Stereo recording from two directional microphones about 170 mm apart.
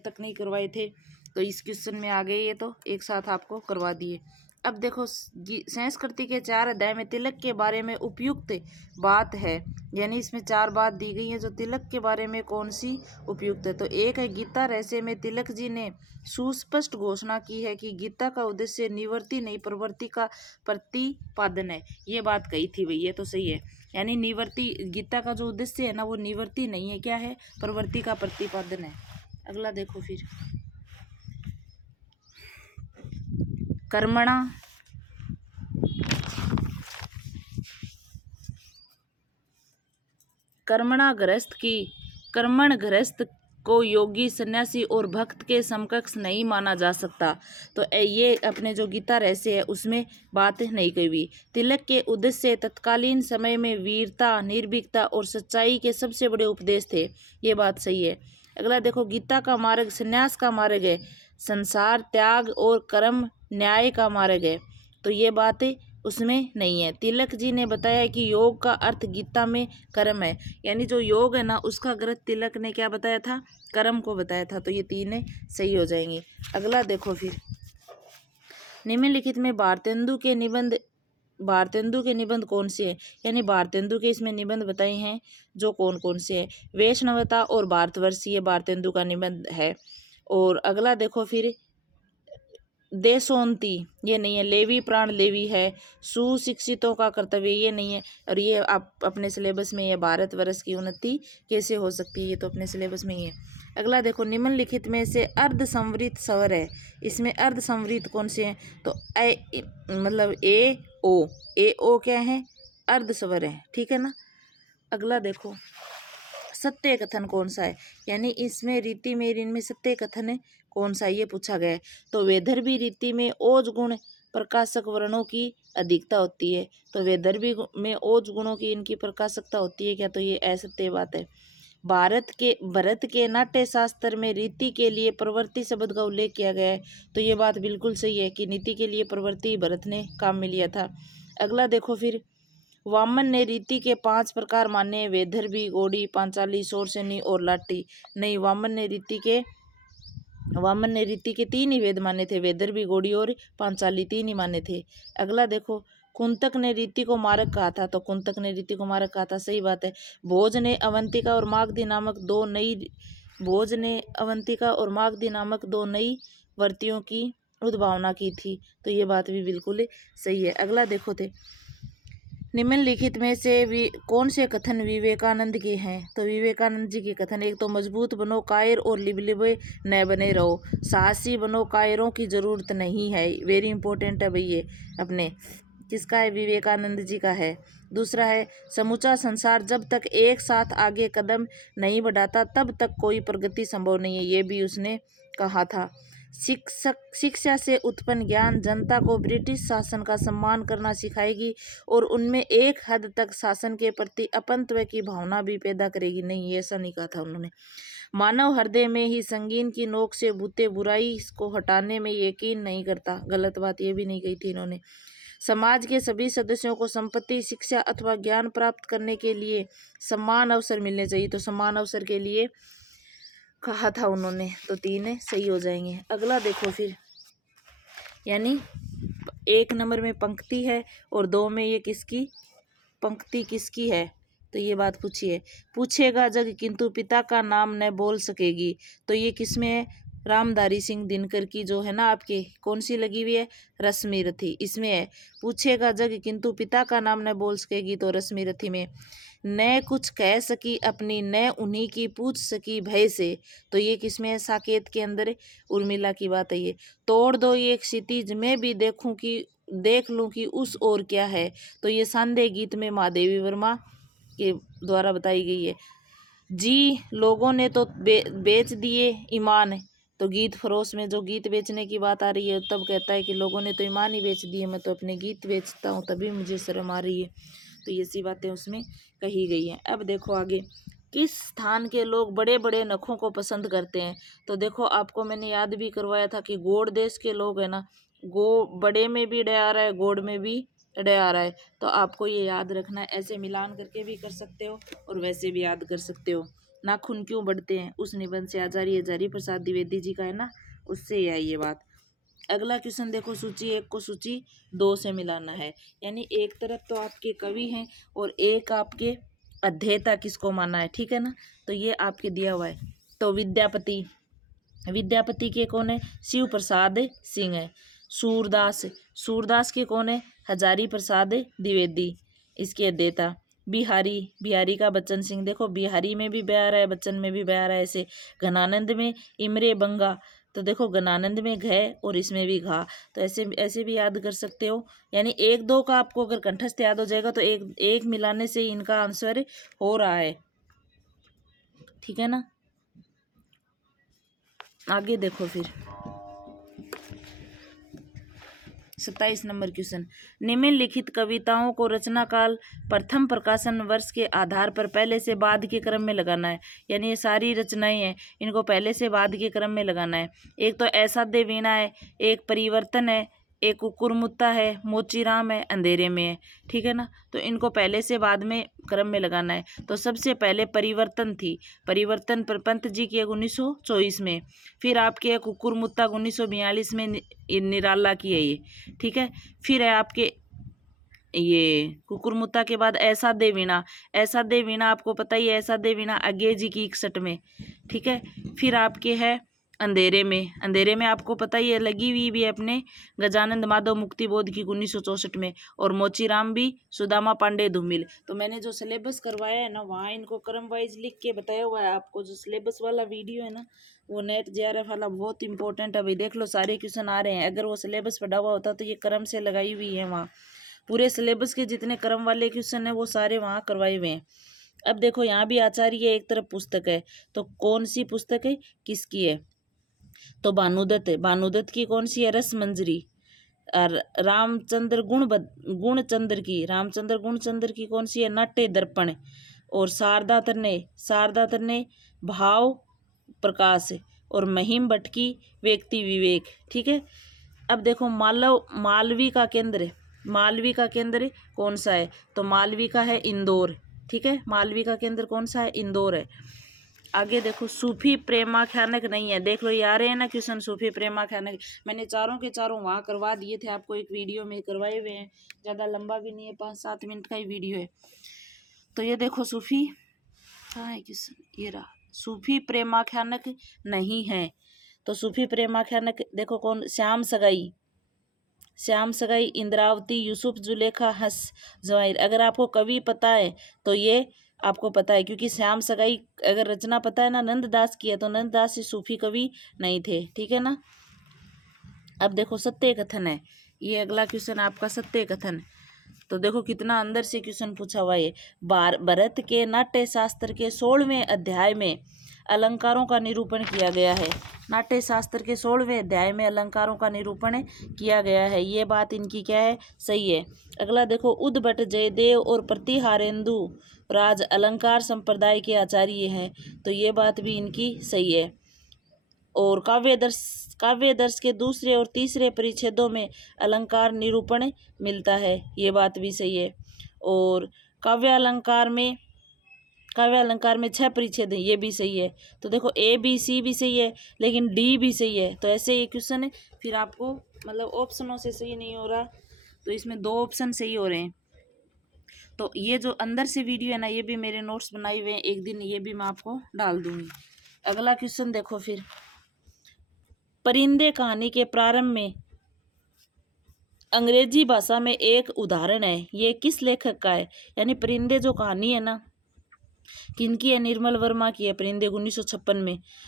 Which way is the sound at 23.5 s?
10° right (ahead or behind).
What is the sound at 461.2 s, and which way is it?
Speech, 20° right (ahead or behind).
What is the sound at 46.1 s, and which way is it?
A woman's voice, 5° right (ahead or behind).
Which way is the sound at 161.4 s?
25° right (ahead or behind).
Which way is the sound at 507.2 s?
30° right (ahead or behind).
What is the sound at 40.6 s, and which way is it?
Speech, 15° right (ahead or behind).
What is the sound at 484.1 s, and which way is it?
Speech, 20° right (ahead or behind).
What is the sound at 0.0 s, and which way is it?
Speech, 20° right (ahead or behind).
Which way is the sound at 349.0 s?
20° right (ahead or behind).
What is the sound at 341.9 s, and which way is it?
Speech, 25° right (ahead or behind).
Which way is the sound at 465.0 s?
30° right (ahead or behind).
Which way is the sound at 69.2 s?
20° right (ahead or behind).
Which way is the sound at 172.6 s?
25° right (ahead or behind).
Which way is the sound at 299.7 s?
35° right (ahead or behind).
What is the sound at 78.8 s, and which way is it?
Speech, 20° right (ahead or behind).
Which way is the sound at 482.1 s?
30° right (ahead or behind).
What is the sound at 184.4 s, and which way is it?
Speech, 25° right (ahead or behind).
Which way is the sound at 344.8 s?
20° right (ahead or behind).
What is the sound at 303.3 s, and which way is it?
Speech, 10° right (ahead or behind).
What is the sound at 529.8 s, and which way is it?
Speech, 25° right (ahead or behind).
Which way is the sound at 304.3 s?
35° right (ahead or behind).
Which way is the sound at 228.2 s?
20° right (ahead or behind).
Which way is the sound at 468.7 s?
30° right (ahead or behind).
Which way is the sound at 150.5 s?
25° right (ahead or behind).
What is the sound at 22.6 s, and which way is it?
A woman's voice, 5° right (ahead or behind).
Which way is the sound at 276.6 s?
20° right (ahead or behind).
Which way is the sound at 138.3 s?
20° right (ahead or behind).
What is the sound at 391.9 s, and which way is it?
Speech, 5° right (ahead or behind).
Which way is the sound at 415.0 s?
30° right (ahead or behind).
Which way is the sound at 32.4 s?
10° right (ahead or behind).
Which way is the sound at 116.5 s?
15° right (ahead or behind).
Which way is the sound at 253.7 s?
25° right (ahead or behind).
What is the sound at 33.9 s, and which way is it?
Speech, 15° right (ahead or behind).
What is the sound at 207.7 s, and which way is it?
Speech, 25° right (ahead or behind).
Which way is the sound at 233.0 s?
25° right (ahead or behind).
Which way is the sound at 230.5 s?
25° right (ahead or behind).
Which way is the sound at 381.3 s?
5° right (ahead or behind).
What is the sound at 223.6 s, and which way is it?
Speech, 20° right (ahead or behind).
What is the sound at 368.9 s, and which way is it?
Speech, 5° right (ahead or behind).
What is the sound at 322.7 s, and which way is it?
A woman's voice, 25° right (ahead or behind).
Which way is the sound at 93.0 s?
25° right (ahead or behind).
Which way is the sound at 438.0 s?
25° right (ahead or behind).